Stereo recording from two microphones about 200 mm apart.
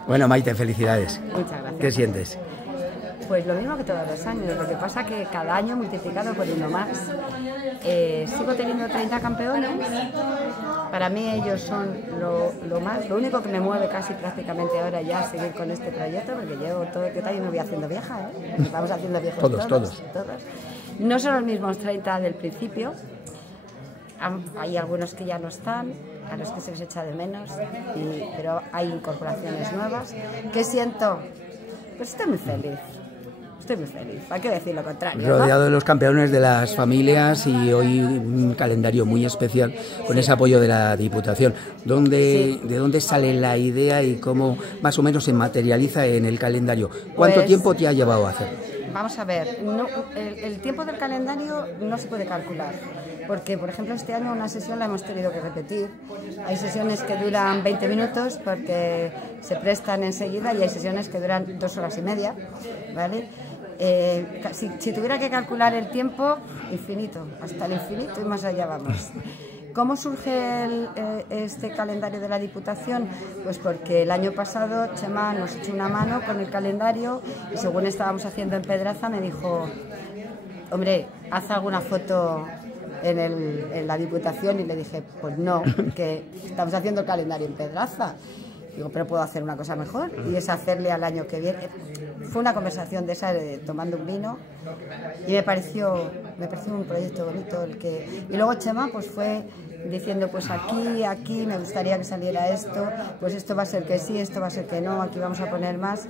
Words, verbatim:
Bueno, Maite, felicidades. Muchas gracias. ¿Qué sientes? Pues lo mismo que todos los años, lo que pasa que cada año multiplicado por uno más. Eh, sigo teniendo treinta campeones, para mí ellos son lo, lo más, lo único que me mueve casi prácticamente ahora ya seguir con este proyecto, porque llevo todo, yo también me voy haciendo vieja, ¿eh? Nos vamos haciendo viejos todos, todos, todos. todos. No son los mismos treinta del principio, hay algunos que ya no están, a los que se les echa de menos, y, pero hay incorporaciones nuevas. ¿Qué siento? Pues estoy muy feliz. Estoy muy feliz, hay que decir lo contrario, ¿no? Rodeado de los campeones de las familias y hoy un calendario muy especial con ese apoyo de la Diputación. ¿Dónde, sí. ¿De dónde sale la idea y cómo más o menos se materializa en el calendario? ¿Cuánto pues, tiempo te ha llevado a hacerlo? Vamos a ver, no, el, el tiempo del calendario no se puede calcular, porque por ejemplo este año una sesión la hemos tenido que repetir. Hay sesiones que duran veinte minutos porque se prestan enseguida y hay sesiones que duran dos horas y media, ¿vale? Eh, si, si tuviera que calcular el tiempo, infinito, hasta el infinito y más allá vamos. ¿Cómo surge el, eh, este calendario de la Diputación? Pues porque el año pasado Chema nos echó una mano con el calendario y según estábamos haciendo en Pedraza me dijo, hombre, haz alguna foto en, el, en la Diputación, y le dije, pues no, que estamos haciendo el calendario en Pedraza. Digo, pero puedo hacer una cosa mejor, y es hacerle al año que viene. Fue una conversación de esa, de, tomando un vino, y me pareció, me pareció un proyecto bonito el que... Y luego Chema pues fue diciendo, pues aquí, aquí, me gustaría que saliera esto, pues esto va a ser que sí, esto va a ser que no, aquí vamos a poner más.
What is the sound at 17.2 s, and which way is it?
Speech, 10° left (ahead or behind).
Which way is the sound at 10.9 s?
5° left (ahead or behind).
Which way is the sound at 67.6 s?
10° left (ahead or behind).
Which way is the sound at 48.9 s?
5° left (ahead or behind).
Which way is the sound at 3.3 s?
10° left (ahead or behind).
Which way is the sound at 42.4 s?
25° left (ahead or behind).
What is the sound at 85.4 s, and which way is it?
A woman's voice, 20° left (ahead or behind).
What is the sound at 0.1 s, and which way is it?
A woman's voice, 5° left (ahead or behind).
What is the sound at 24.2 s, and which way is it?
Speech, 10° left (ahead or behind).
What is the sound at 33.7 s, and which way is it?
Speech, 10° left (ahead or behind).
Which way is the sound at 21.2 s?
5° left (ahead or behind).